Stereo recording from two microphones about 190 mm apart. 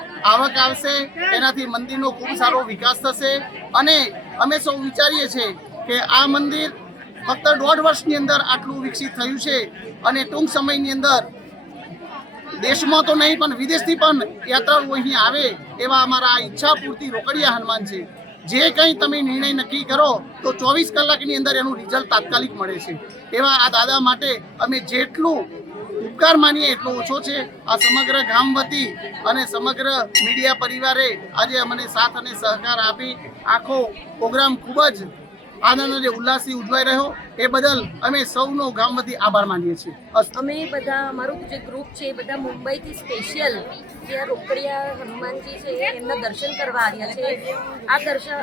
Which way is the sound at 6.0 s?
25° right (ahead or behind).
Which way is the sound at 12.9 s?
5° right (ahead or behind).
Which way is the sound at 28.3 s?
5° right (ahead or behind).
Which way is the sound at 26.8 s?
25° right (ahead or behind).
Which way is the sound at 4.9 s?
5° right (ahead or behind).